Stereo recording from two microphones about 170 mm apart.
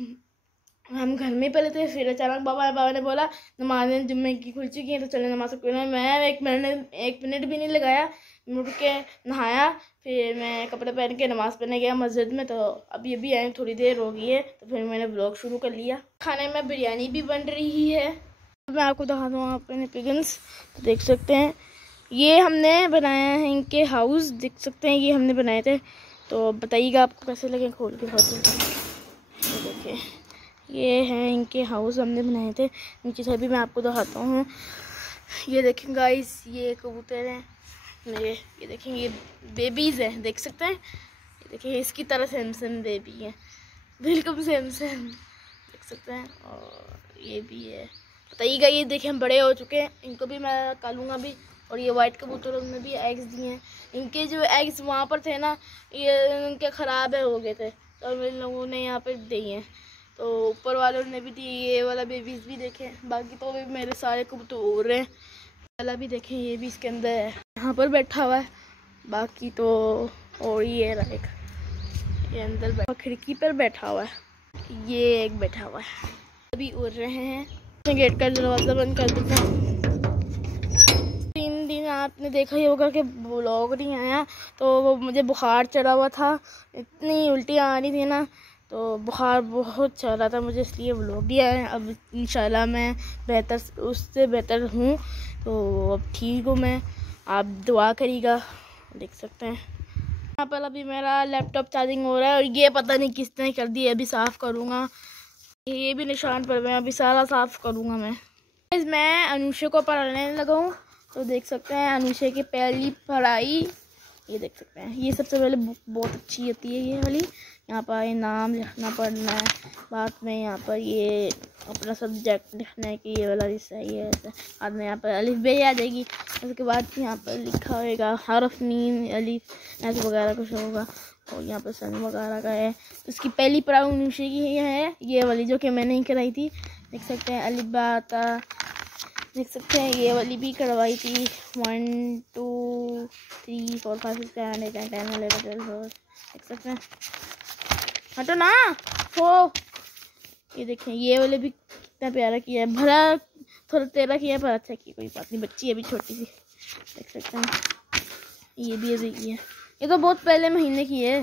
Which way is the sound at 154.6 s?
15° right (ahead or behind).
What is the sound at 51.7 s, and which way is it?
Speech, centre (ahead or behind).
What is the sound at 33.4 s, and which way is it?
Speech, 15° right (ahead or behind).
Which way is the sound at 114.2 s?
15° left (ahead or behind).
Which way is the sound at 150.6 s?
5° left (ahead or behind).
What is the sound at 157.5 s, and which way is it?
Coin, centre (ahead or behind).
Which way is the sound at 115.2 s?
15° left (ahead or behind).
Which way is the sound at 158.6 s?
Centre (ahead or behind).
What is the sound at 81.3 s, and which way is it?
Speech, 10° right (ahead or behind).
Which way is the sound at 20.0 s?
Centre (ahead or behind).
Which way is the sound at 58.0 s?
15° left (ahead or behind).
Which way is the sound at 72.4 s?
Centre (ahead or behind).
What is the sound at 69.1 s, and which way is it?
Speech, 20° right (ahead or behind).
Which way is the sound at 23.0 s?
Centre (ahead or behind).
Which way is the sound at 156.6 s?
35° right (ahead or behind).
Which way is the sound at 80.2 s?
20° right (ahead or behind).